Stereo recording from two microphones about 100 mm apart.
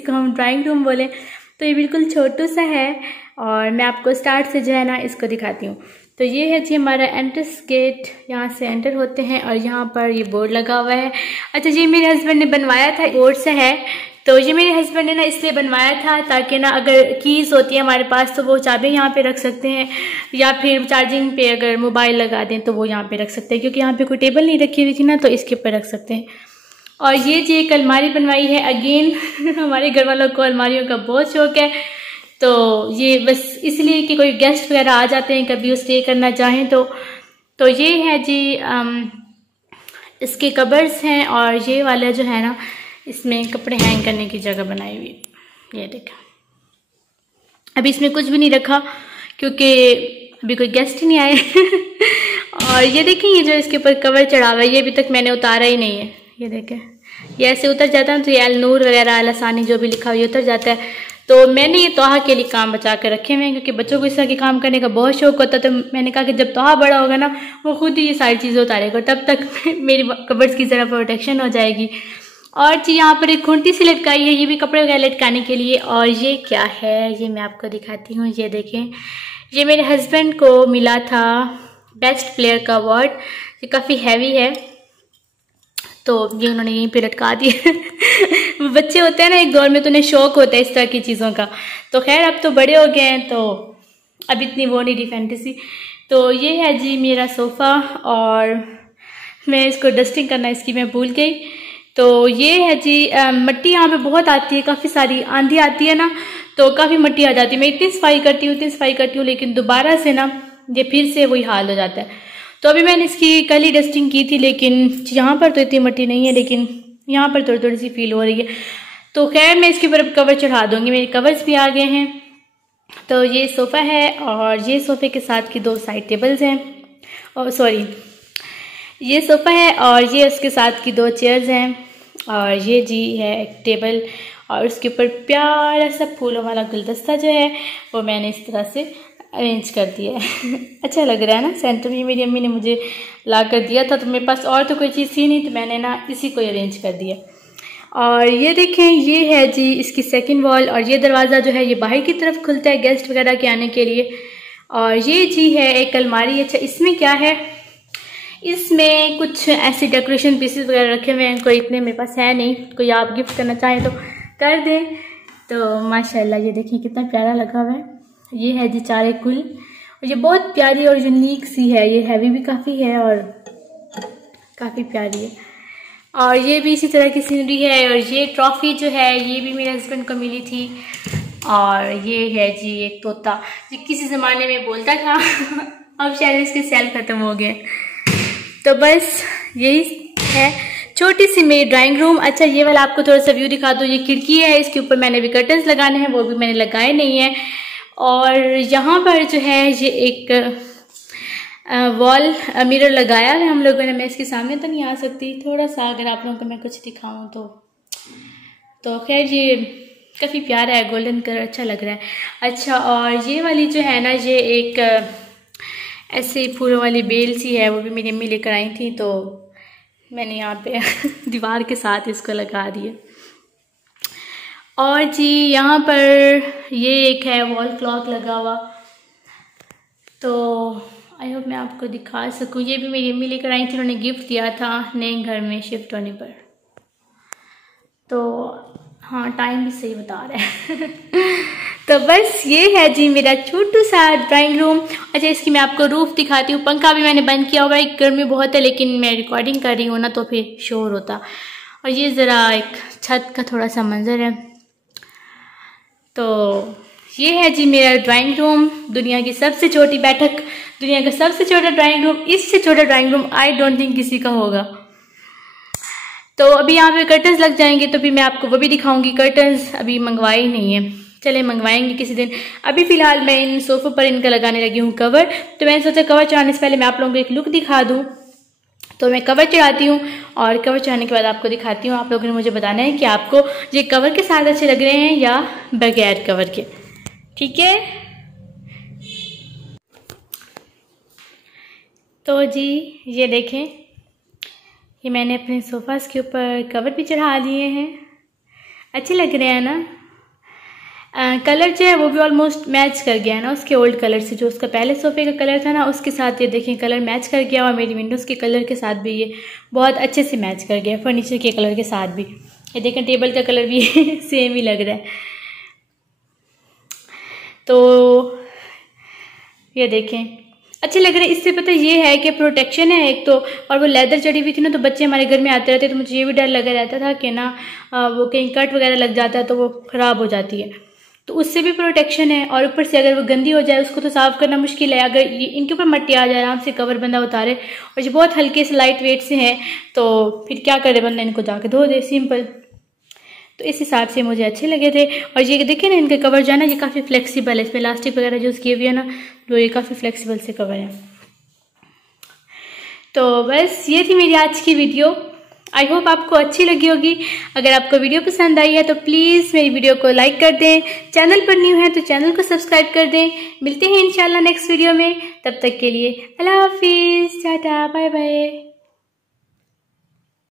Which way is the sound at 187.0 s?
20° left (ahead or behind).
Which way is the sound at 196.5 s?
5° left (ahead or behind).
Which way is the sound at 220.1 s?
5° left (ahead or behind).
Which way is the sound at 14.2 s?
Centre (ahead or behind).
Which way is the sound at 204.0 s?
40° left (ahead or behind).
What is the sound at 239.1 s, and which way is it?
A woman's voice, 15° right (ahead or behind).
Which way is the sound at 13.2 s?
Centre (ahead or behind).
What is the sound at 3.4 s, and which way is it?
A woman's voice, 20° left (ahead or behind).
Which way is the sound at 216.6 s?
10° left (ahead or behind).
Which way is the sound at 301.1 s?
5° right (ahead or behind).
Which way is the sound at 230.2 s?
20° right (ahead or behind).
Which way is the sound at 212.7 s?
5° left (ahead or behind).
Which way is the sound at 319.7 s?
5° right (ahead or behind).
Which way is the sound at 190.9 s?
5° left (ahead or behind).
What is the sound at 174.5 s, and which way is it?
A woman's voice, 20° right (ahead or behind).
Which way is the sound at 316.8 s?
Centre (ahead or behind).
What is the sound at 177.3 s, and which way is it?
A woman's voice, centre (ahead or behind).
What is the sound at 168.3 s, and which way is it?
A woman's voice, 25° right (ahead or behind).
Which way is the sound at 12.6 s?
15° right (ahead or behind).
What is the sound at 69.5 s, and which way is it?
A woman's voice, 10° left (ahead or behind).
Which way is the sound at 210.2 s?
70° left (ahead or behind).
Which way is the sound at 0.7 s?
5° left (ahead or behind).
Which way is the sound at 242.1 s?
15° left (ahead or behind).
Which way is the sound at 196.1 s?
15° left (ahead or behind).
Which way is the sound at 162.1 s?
15° right (ahead or behind).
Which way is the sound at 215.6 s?
10° left (ahead or behind).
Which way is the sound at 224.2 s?
15° left (ahead or behind).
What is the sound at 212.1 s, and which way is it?
A woman's voice, 20° left (ahead or behind).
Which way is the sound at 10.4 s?
5° right (ahead or behind).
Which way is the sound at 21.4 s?
5° right (ahead or behind).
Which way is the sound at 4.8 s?
5° right (ahead or behind).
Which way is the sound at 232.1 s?
Centre (ahead or behind).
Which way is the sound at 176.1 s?
20° right (ahead or behind).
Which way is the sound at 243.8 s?
5° left (ahead or behind).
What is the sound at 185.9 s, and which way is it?
A woman's voice, 10° left (ahead or behind).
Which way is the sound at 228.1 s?
20° right (ahead or behind).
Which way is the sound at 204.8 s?
80° left.